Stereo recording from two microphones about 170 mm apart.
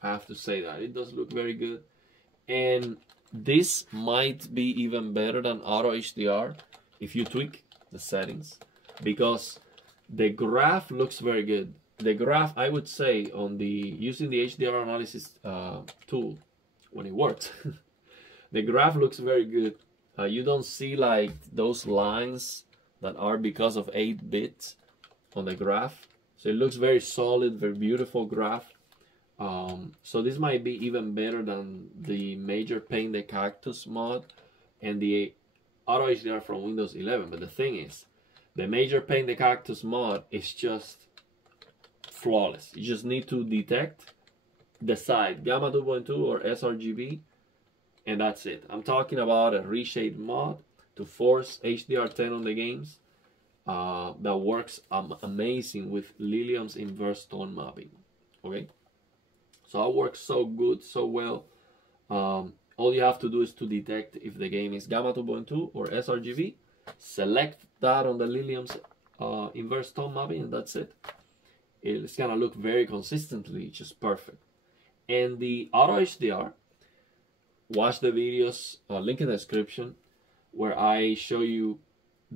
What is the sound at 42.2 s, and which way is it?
Speech, 60° right (ahead or behind).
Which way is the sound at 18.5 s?
50° right (ahead or behind).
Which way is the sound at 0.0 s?
55° right (ahead or behind).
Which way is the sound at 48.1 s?
55° right (ahead or behind).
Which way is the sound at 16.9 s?
50° right (ahead or behind).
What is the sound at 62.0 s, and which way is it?
Speech, 55° right (ahead or behind).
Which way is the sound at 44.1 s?
10° right (ahead or behind).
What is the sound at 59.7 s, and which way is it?
Speech, 55° right (ahead or behind).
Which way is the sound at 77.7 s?
50° right (ahead or behind).